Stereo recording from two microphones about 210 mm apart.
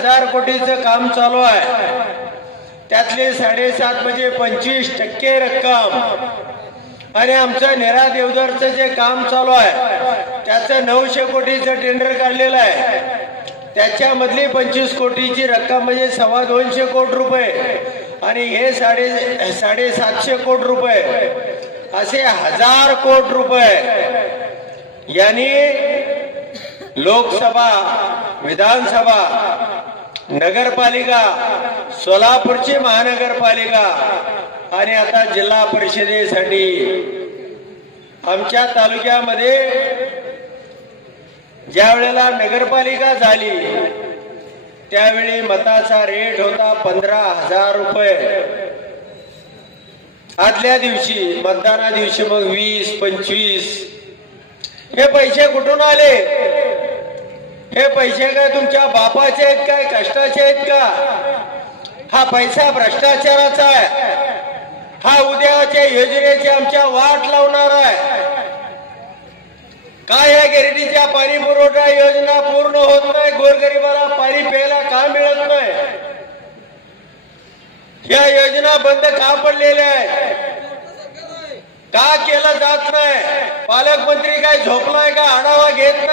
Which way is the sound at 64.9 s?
35° left (ahead or behind).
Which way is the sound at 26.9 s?
35° left (ahead or behind).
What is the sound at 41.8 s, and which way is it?
A man's voice, 35° left (ahead or behind).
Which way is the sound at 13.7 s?
35° left (ahead or behind).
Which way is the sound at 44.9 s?
35° left (ahead or behind).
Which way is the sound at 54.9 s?
35° left (ahead or behind).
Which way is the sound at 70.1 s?
35° left (ahead or behind).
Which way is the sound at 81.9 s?
35° left (ahead or behind).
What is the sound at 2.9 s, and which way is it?
A man's voice, 35° left (ahead or behind).